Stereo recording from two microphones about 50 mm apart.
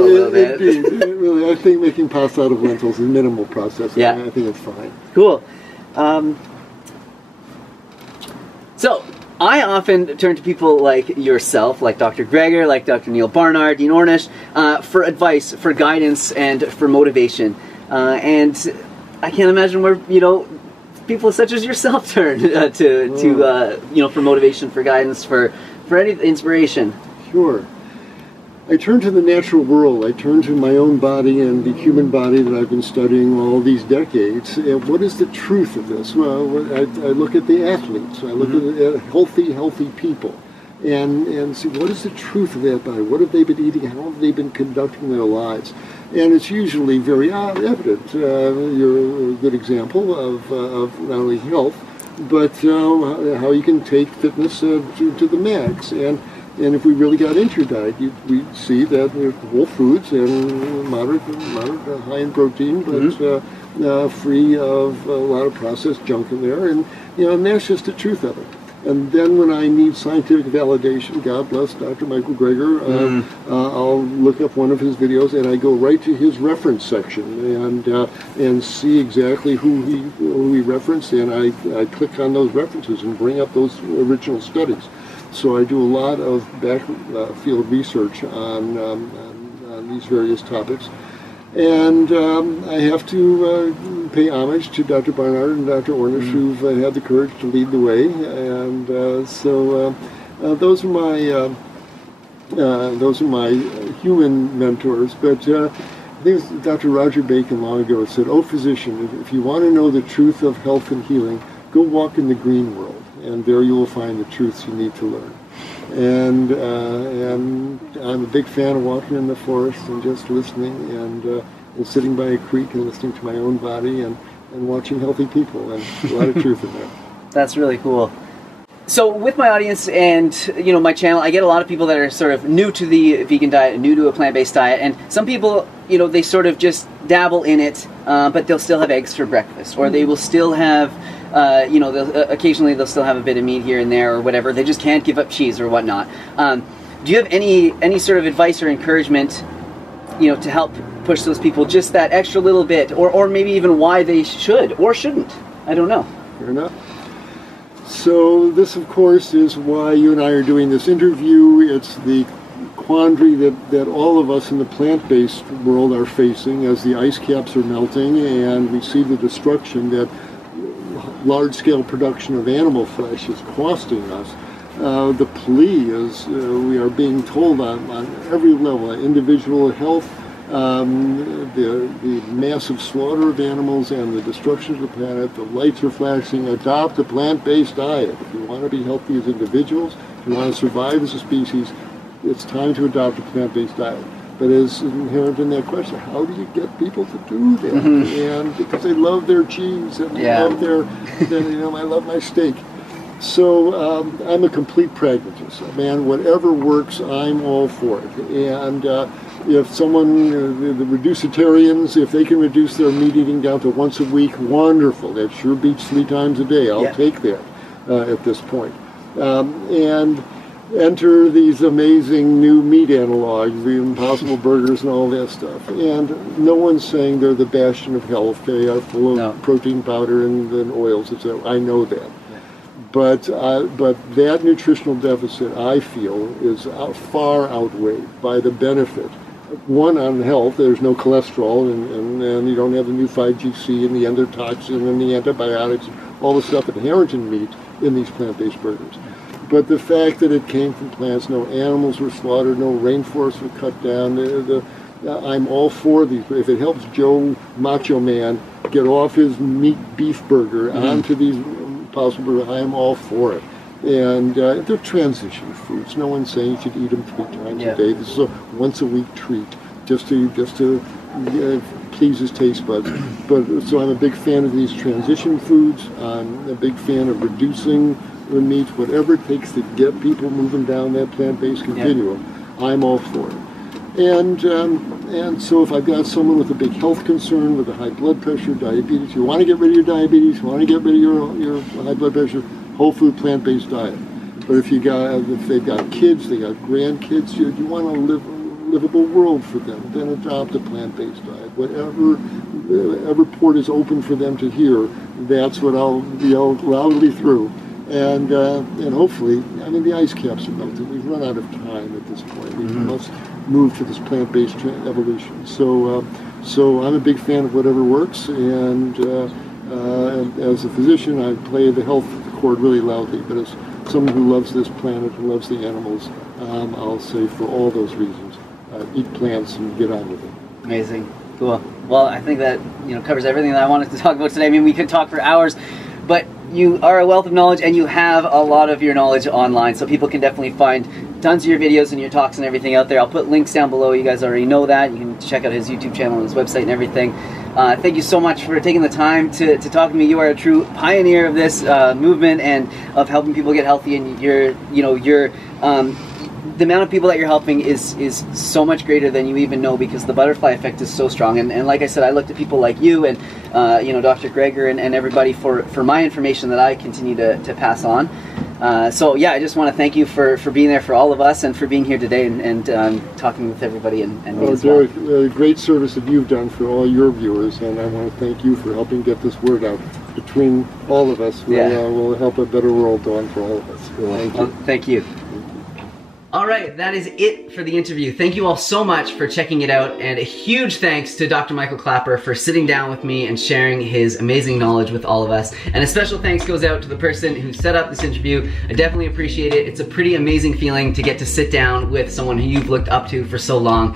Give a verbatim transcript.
a little bit. Really, I think making pasta out of lentils is minimal processing. Yeah. I think it's fine. Cool. Um, so, I often turn to people like yourself, like Doctor Greger, like Doctor Neil Barnard, Dean Ornish, uh, for advice, for guidance, and for motivation. Uh, and I can't imagine where, you know, people such as yourself turn uh, to, mm. to uh, you know, for motivation, for guidance, for, for any inspiration. Sure. I turn to the natural world. I turn to my own body and the human body that I've been studying all these decades. And what is the truth of this? Well, I, I look at the athletes. I look mm-hmm. at healthy, healthy people, and and see what is the truth of that body. What have they been eating? How have they been conducting their lives? And it's usually very evident. Uh, you're a good example of uh, of not only health, but uh, how you can take fitness uh, to, to the max. And And if we really got into your diet, you, we'd see that whole foods and moderate, moderate uh, high in protein, but mm-hmm. uh, uh, free of a lot of processed junk in there. And, you know, and that's just the truth of it. And then when I need scientific validation, God bless Doctor Michael Greger, uh, mm. uh, I'll look up one of his videos and I go right to his reference section and uh, and see exactly who he, who he referenced, and I, I click on those references and bring up those original studies. So I do a lot of back uh, field research on, um, on, on these various topics. And um, I have to uh, pay homage to Doctor Barnard and Doctor Ornish, mm. who've uh, had the courage to lead the way. And uh, so uh, uh, those are my uh, uh, those are my human mentors. But uh, I think it was Doctor Roger Bacon long ago said, "Oh, physician, if, if you want to know the truth of health and healing, go walk in the green world, and there you will find the truths you need to learn." And uh, and I'm a big fan of walking in the forest and just listening and, uh, and sitting by a creek and listening to my own body and, and watching healthy people, and a lot of truth in there. That's really cool. So with my audience and, you know, my channel, I get a lot of people that are sort of new to the vegan diet, new to a plant-based diet, and some people, you know, they sort of just dabble in it, uh, but they'll still have eggs for breakfast, or they will still have Uh, you know, they'll, uh, occasionally they'll still have a bit of meat here and there or whatever. They just can't give up cheese or whatnot. Um, do you have any any sort of advice or encouragement, you know, to help push those people just that extra little bit, or or maybe even why they should or shouldn't? I don't know. Fair enough. So this, of course, is why you and I are doing this interview. It's the quandary that, that all of us in the plant-based world are facing as the ice caps are melting and we see the destruction that large-scale production of animal flesh is costing us. Uh, the plea is, uh, we are being told on, on every level, individual health, um, the, the massive slaughter of animals and the destruction of the planet, the lights are flashing, adopt a plant-based diet. If you want to be healthy as individuals, if you want to survive as a species, it's time to adopt a plant-based diet. But as inherent in that question, how do you get people to do that? Mm-hmm. And because they love their cheese and they yeah. love their, their, you know, I love my steak. So um, I'm a complete pragmatist. Man, whatever works, I'm all for it. And uh, if someone, uh, the reducitarians, if they can reduce their meat eating down to once a week, wonderful. That sure beats three times a day. I'll yeah. take that uh, at this point. Um, and enter these amazing new meat analogs, the Impossible Burgers and all that stuff. And no one's saying they're the bastion of health. They are full of no. protein powder and, and oils, et cetera. I know that. But, uh, but that nutritional deficit, I feel, is out, far outweighed by the benefit. One, on health, there's no cholesterol, and, and, and you don't have the new five G C and the endotoxin and the antibiotics, all the stuff inherent in meat in these plant-based burgers. But the fact that it came from plants, no animals were slaughtered, no rainforests were cut down, the, the, I'm all for these. If it helps Joe Macho Man get off his meat beef burger mm-hmm. onto these Impossible, I am all for it. And uh, they're transition foods. No one's saying you should eat them three times yeah. a day. This is a once a week treat, just to just to uh, please his taste buds. But so I'm a big fan of these transition foods. I'm a big fan of reducing the meat, whatever it takes to get people moving down that plant-based continuum. Yeah. I'm all for it. And um, and so if I've got someone with a big health concern, with a high blood pressure, diabetes, you want to get rid of your diabetes, you want to get rid of your your high blood pressure, whole food plant-based diet. But if you got if they've got kids, they got grandkids, you, you want to live a livable world for them, then adopt a plant-based diet. Whatever whatever port is open for them to hear, that's what I'll yell loudly through. And uh, and hopefully, I mean, the ice caps are melted. We've run out of time at this point. We mm-hmm. must move to this plant-based evolution. So, uh, so I'm a big fan of whatever works. And, uh, uh, and as a physician, I play the health chord really loudly. But as someone who loves this planet, who loves the animals, um, I'll say for all those reasons, uh, eat plants and get on with it. Amazing, cool. Well, I think that you know covers everything that I wanted to talk about today. I mean, we could talk for hours, but you are a wealth of knowledge, and you have a lot of your knowledge online, so people can definitely find tons of your videos and your talks and everything out there. I'll put links down below. You guys already know that. You can check out his YouTube channel and his website and everything. Uh, thank you so much for taking the time to, to talk to me. You are a true pioneer of this uh, movement and of helping people get healthy, and you're, you know, you're, um, the amount of people that you're helping is is so much greater than you even know, because the butterfly effect is so strong. And, and like I said, I looked at people like you and uh, you know, Doctor Greger and, and everybody for, for my information that I continue to, to pass on. Uh, so yeah, I just want to thank you for, for being there for all of us and for being here today and, and um, talking with everybody and, and me oh, as well. Derek, uh, great service that you've done for all your viewers, and I want to thank you for helping get this word out. Between all of us, we'll, yeah. uh, we'll help a better world dawn for all of us. Well, thank you. Well, thank you. All right, that is it for the interview. Thank you all so much for checking it out, and a huge thanks to Doctor Michael Klaper for sitting down with me and sharing his amazing knowledge with all of us. And a special thanks goes out to the person who set up this interview. I definitely appreciate it. It's a pretty amazing feeling to get to sit down with someone who you've looked up to for so long.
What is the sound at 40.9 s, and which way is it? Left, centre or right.
Speech, centre.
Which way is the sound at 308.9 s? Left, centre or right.
Centre.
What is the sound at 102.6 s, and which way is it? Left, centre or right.
Speech, centre.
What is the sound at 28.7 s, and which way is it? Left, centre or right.
Speech, centre.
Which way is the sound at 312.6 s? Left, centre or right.
Centre.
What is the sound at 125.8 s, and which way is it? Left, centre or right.
Speech, centre.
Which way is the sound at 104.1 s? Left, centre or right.
Centre.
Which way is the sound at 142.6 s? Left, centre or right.
Centre.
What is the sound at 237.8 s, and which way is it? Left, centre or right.
Speech, centre.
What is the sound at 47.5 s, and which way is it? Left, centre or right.
Speech, centre.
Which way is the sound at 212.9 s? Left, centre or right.
Centre.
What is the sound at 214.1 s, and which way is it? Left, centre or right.
Speech, centre.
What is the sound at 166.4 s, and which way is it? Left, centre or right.
Speech, centre.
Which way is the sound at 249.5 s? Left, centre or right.
Centre.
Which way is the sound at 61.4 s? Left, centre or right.
Centre.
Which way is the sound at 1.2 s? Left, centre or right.
Centre.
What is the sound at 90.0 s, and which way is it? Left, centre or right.
Speech, centre.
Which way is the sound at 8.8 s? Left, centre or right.
Centre.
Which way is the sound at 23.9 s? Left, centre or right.
Centre.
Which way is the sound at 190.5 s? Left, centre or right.
Centre.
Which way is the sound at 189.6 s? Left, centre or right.
Centre.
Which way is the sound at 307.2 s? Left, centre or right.
Centre.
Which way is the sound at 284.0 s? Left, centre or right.
Centre.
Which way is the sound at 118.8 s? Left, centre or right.
Centre.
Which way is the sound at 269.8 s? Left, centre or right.
Centre.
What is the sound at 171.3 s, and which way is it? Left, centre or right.
Speech, centre.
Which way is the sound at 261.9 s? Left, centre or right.
Centre.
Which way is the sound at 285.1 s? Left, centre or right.
Centre.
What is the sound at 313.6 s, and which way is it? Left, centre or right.
Speech, centre.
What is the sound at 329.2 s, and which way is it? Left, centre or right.
Speech, centre.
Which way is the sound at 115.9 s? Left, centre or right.
Centre.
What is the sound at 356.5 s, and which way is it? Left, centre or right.
Speech, centre.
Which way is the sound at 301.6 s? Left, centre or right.
Centre.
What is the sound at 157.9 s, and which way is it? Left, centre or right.
Speech, centre.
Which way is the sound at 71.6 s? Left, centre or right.
Centre.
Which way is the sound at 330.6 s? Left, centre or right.
Centre.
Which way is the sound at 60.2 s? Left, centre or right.
Centre.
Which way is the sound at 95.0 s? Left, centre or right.
Centre.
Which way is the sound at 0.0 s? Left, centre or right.
Centre.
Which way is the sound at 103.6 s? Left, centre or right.
Centre.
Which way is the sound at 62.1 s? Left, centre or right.
Centre.